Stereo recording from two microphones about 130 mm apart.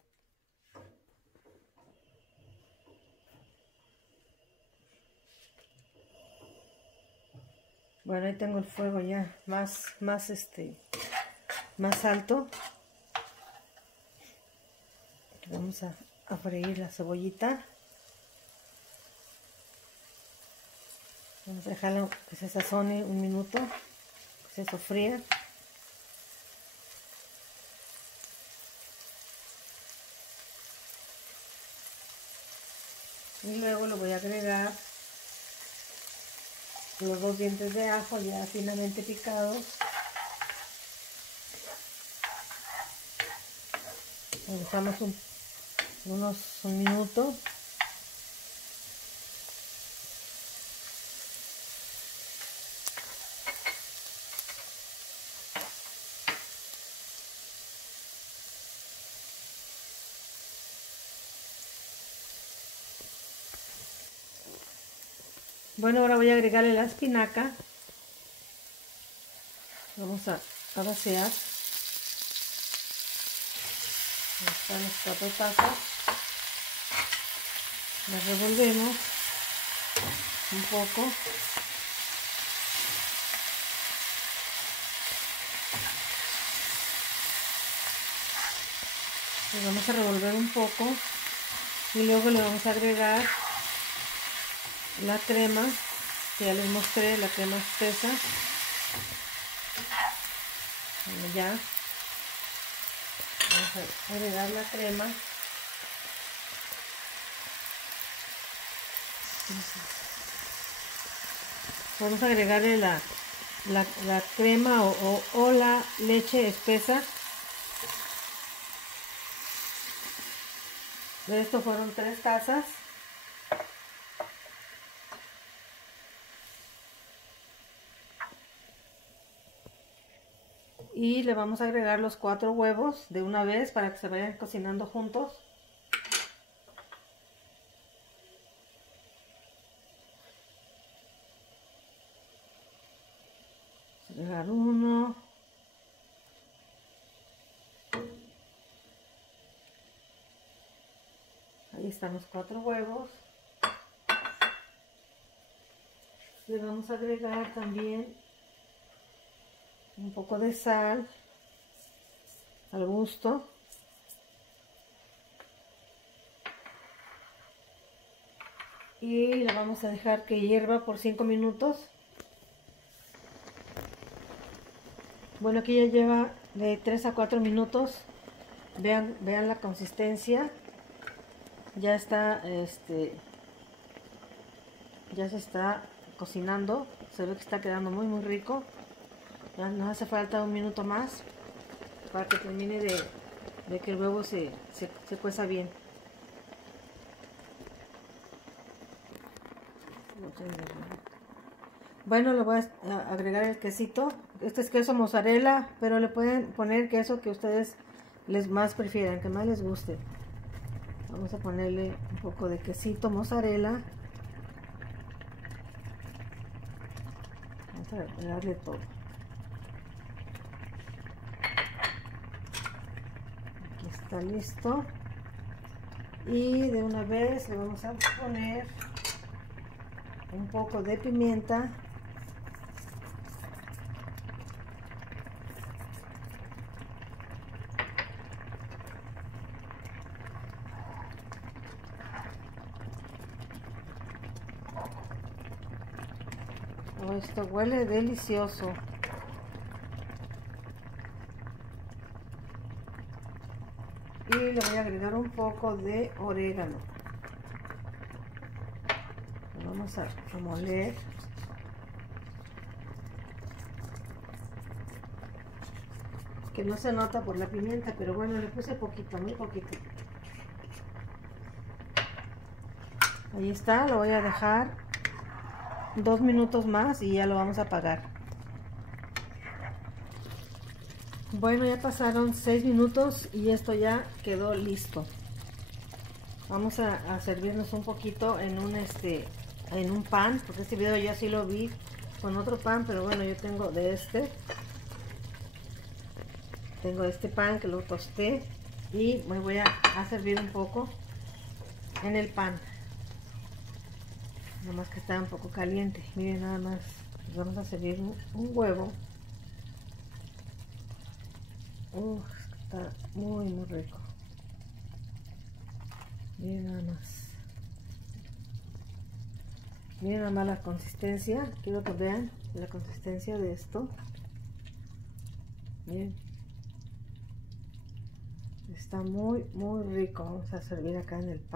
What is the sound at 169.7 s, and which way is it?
Speech, 60° left (ahead or behind).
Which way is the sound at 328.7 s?
30° left (ahead or behind).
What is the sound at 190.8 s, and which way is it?
Speech, 35° left (ahead or behind).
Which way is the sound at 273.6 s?
35° left (ahead or behind).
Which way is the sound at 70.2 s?
70° left (ahead or behind).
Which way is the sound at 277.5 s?
65° left (ahead or behind).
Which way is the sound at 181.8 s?
45° left (ahead or behind).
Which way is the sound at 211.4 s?
30° left (ahead or behind).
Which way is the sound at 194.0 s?
40° left (ahead or behind).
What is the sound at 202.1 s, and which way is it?
Speech, 45° left (ahead or behind).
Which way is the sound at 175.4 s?
60° left (ahead or behind).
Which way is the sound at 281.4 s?
35° left (ahead or behind).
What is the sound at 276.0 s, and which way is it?
Speech, 45° left (ahead or behind).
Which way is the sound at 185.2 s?
35° left (ahead or behind).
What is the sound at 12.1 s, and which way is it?
Speech, 90° left.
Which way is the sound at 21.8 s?
65° left (ahead or behind).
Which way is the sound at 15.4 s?
70° left (ahead or behind).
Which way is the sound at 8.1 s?
90° left.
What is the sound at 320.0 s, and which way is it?
Speech, 30° left (ahead or behind).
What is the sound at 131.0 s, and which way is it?
Speech, 40° left (ahead or behind).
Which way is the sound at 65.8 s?
65° left (ahead or behind).